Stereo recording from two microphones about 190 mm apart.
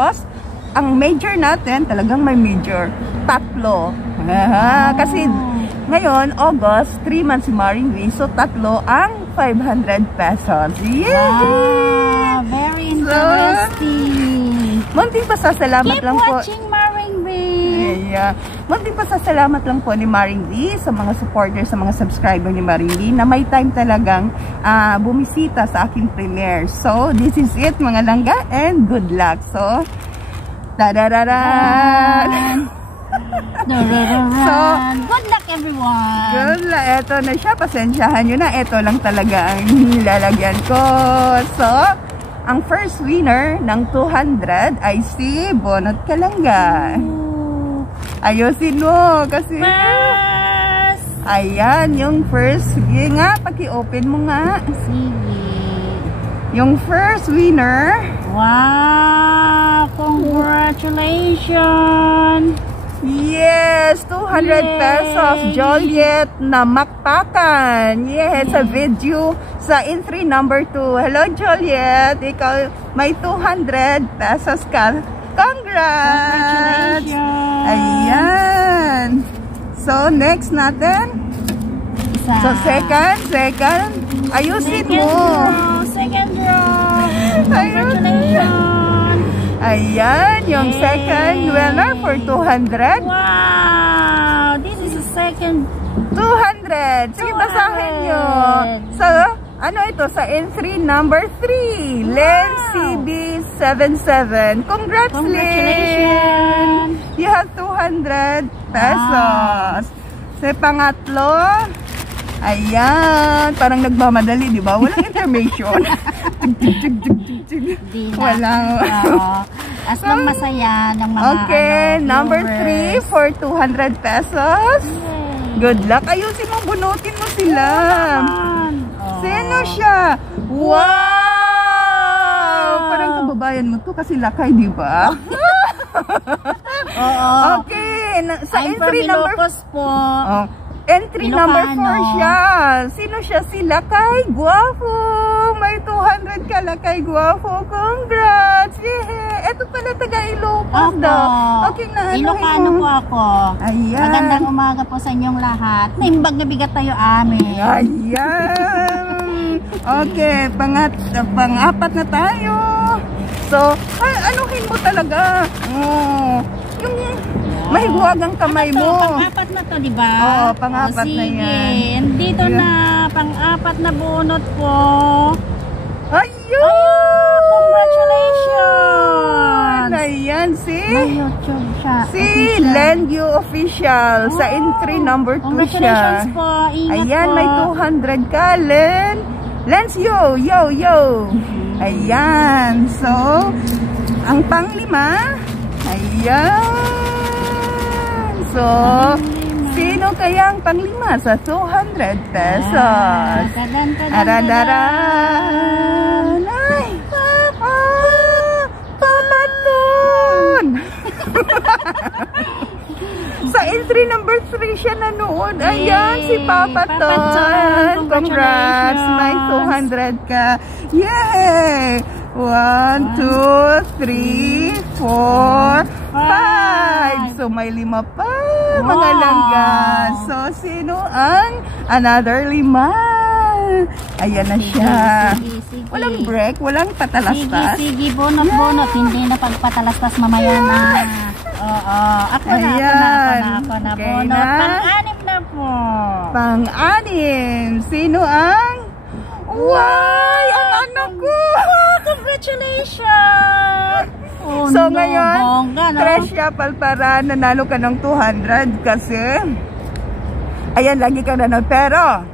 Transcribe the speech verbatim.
Ang major natin, talagang may major. Tatlo. Aha, kasi ngayon, August, three months si Maringui. So, tatlo ang five hundred pesos. Yay! Wow, very interesting. So, munting pasasalamat Keep lang po. Keep watching Maringui. Yeah. Munting pasasalamat lang po ni Maringui sa mga supporters, sa mga subscriber ni Maringui na may time talagang uh, bumisita sa aking premiere. So, this is it mga langga and good luck. So, da-da-da-da! So, good luck everyone! Good luck. Eto na siya. Pasensyahan nyo na. Eto lang talaga ang nilalagyan ko. So, ang first winner ng two hundred ay si Bonot Kalangga. Ooh. Ayusin mo kasi... First! Ayan, yung first. Sige nga, paki-open mo nga. Sige. Yung first winner. Wow! Congratulations! Yes! two hundred Yay. Pesos Joliet na Makpakan. Yes! Yay. Sa video sa entry number two. Hello Joliet! Ikaw may two hundred pesos ka. Congrats! Congratulations! Ayan! So, next natin. Isa. So, second, second. Ayusin second mo. Row, second row. Congratulations! Ayan, yung Yay. Second winner for two hundred. Wow! This is the second. two hundred. Sige, basahin nyo. So, ano ito? Sa entry number three. Wow. Len C B seventy-seven. Congrats, Congratulations! Len! You have two hundred pesos. Wow. Sa pangatlo, ayan. Parang nagmamadali, di ba? Walang information. Walang. Uh, as long masaya ng mga Okay, ano, number three for two hundred pesos. Yay. Good luck. Ayusin mo, bunutin mo sila. Oh. Sino siya? Wow! Parang kababayan mo to kasi lakay, di ba? Oo. Okay. Sa I'm entry number po. Oh. Entry Ilocano. Number four siya. Sino siya? Si Lakay Guapo. May two hundred ka, Lakay Guapo. Congrats! Yeah. Ito pala taga Ilocos daw. Okay na. Ilocano po ako. Ayan. Magandang umaga po sa inyong lahat. Naimbag na bigat tayo amin. Ayan. Okay. Pangat, pang-apat na tayo. So, ay, anuhin mo talaga. Oh. Yung... Mahigwag ang kamay ano mo. Pang-apat na to, di ba? Oo, pang-apat na yan. Dito yeah. na, pang-apat na bunot po. Ayun! Ayun! Congratulations! Ayan, si? May YouTube siya. Si Land You Official. Oh, sa entry number two siya. Congratulations po. Ingat Ayan, po. May two hundred ka, Len. Lens yo, yo, yo. Ayan. So, ang panglima. Ayan. So, sino kaya ang panglima sa two hundred pesos? Aradaran! Ay! Papa! Papaton! Sa entry number three siya nanood. Ayan, si Papaton. Congrats! May two hundred ka. Yay! One, two, three, four, five. So, may lima pa, wow. Mga langga. So, sino ang another lima? Ayan na siya. Sige, sige. Walang break, walang patalastas. Sige, sige, bonot-bonot. Yeah. Hindi na pagpatalastas mamaya na. Oo, ako na, Ayan. ako na, ako na, ako na, okay bonot. Na. Pang-anim na po. Pang-anim. Sino ang? Wow! Ang anak ko! Congratulations! Oh, so no, ngayon, bongga, no? Tresya Palpara, nanalo ka ng two hundred kasi ayan, lagi ka na na pero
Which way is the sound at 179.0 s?
20° left (ahead or behind).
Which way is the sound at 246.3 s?
10° right (ahead or behind).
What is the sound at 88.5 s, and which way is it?
Music, 20° left (ahead or behind).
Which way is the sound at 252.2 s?
25° left (ahead or behind).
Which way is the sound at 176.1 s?
10° right (ahead or behind).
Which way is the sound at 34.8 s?
25° left (ahead or behind).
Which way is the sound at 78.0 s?
10° right (ahead or behind).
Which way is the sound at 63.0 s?
5° right (ahead or behind).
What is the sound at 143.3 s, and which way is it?
Speech, 10° right (ahead or behind).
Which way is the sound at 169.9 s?
30° left (ahead or behind).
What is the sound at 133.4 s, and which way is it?
A woman's voice, centre (ahead or behind).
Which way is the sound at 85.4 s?
25° left (ahead or behind).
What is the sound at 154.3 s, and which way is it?
A woman's voice, 25° left (ahead or behind).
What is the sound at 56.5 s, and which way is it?
Speech, 5° right (ahead or behind).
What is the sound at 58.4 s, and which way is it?
Cattle, 25° left (ahead or behind).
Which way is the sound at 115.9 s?
25° left (ahead or behind).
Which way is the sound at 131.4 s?
5° right (ahead or behind).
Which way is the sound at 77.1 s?
25° left (ahead or behind).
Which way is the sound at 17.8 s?
10° right (ahead or behind).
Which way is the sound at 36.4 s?
5° right (ahead or behind).